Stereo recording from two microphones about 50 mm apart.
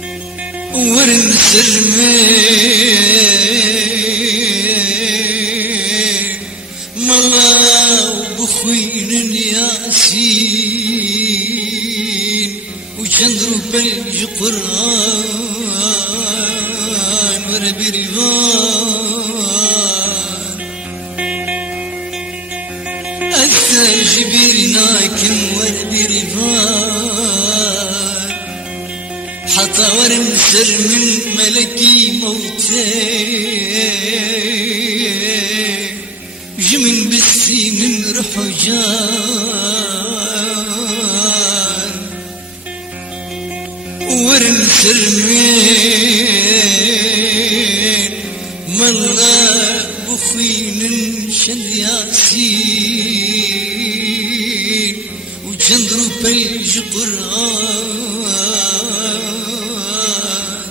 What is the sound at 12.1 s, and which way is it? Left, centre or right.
Music, centre.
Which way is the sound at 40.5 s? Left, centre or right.
Centre.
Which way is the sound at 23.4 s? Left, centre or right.
Right.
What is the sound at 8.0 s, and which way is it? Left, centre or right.
Music, right.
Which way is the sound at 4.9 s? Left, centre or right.
Centre.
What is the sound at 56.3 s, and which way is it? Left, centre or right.
Music, right.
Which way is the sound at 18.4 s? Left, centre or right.
Centre.